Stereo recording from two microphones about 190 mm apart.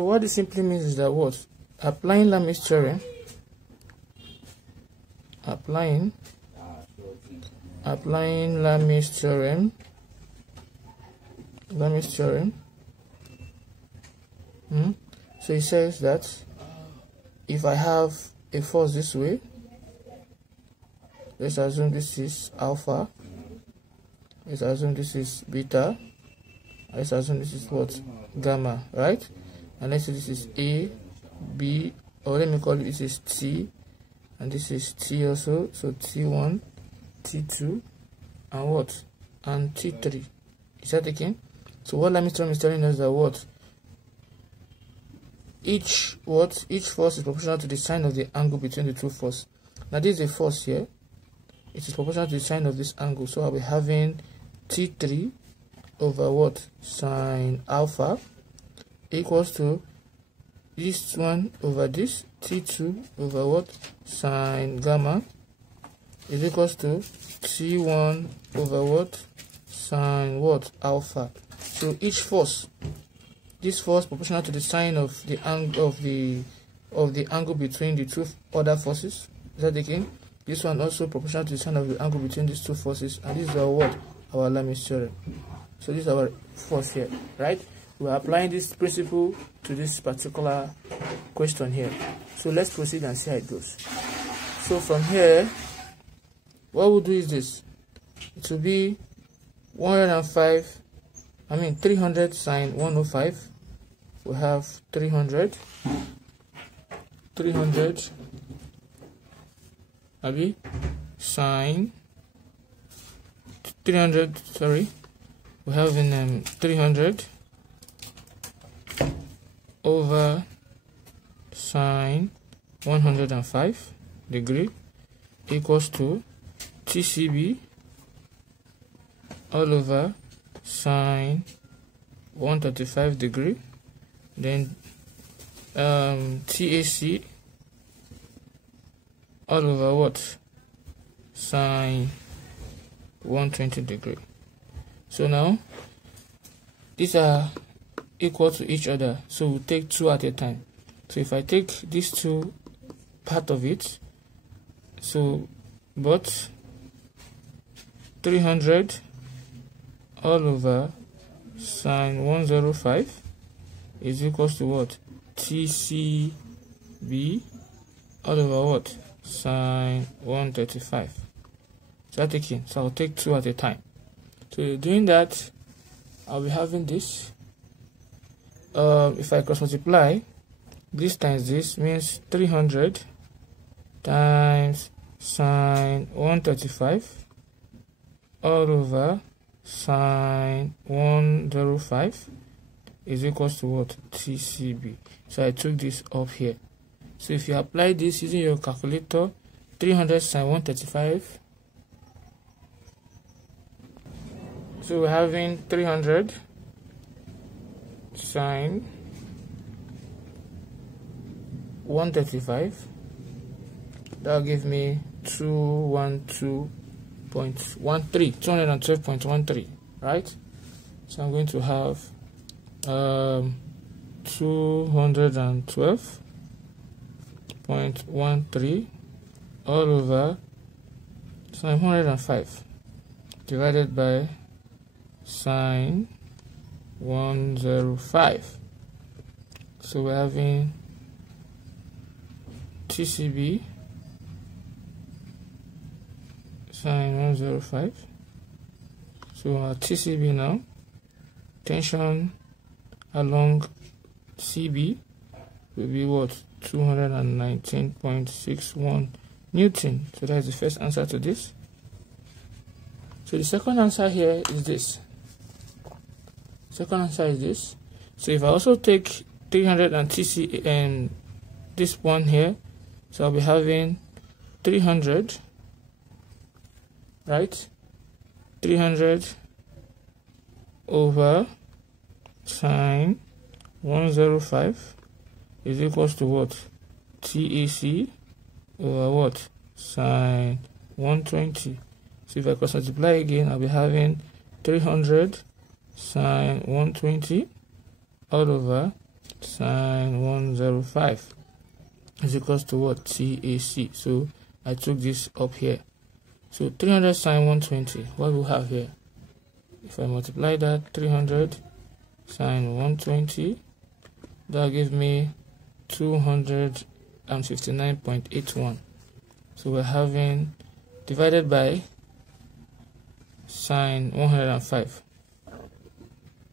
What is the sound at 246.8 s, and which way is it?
Speech, 35° right (ahead or behind).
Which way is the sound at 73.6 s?
25° right (ahead or behind).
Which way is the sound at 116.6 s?
45° right (ahead or behind).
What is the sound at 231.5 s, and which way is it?
Speech, 35° right (ahead or behind).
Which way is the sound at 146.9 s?
40° right (ahead or behind).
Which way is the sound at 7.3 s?
20° right (ahead or behind).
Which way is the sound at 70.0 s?
25° right (ahead or behind).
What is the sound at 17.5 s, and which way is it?
Speech, 20° right (ahead or behind).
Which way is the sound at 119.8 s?
45° right (ahead or behind).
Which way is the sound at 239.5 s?
35° right (ahead or behind).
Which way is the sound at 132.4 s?
45° right (ahead or behind).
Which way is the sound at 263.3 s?
30° right (ahead or behind).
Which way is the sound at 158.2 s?
40° right (ahead or behind).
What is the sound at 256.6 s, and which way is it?
Speech, 35° right (ahead or behind).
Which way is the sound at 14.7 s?
20° right (ahead or behind).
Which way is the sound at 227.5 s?
35° right (ahead or behind).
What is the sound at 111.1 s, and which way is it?
Speech, 45° right (ahead or behind).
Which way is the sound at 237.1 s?
35° right (ahead or behind).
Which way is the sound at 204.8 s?
10° right (ahead or behind).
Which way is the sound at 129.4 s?
45° right (ahead or behind).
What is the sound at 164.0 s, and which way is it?
Speech, 40° right (ahead or behind).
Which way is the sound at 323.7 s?
40° right (ahead or behind).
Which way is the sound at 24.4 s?
20° right (ahead or behind).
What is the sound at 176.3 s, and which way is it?
Speech, 30° right (ahead or behind).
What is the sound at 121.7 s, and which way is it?
Speech, 45° right (ahead or behind).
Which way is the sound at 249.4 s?
35° right (ahead or behind).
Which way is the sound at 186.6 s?
40° right (ahead or behind).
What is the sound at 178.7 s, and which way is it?
Speech, 40° right (ahead or behind).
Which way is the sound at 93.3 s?
15° right (ahead or behind).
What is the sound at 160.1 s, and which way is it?
A man's voice, 40° right (ahead or behind).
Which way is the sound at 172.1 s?
40° right (ahead or behind).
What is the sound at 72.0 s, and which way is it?
Speech, 25° right (ahead or behind).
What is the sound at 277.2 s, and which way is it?
Speech, 25° right (ahead or behind).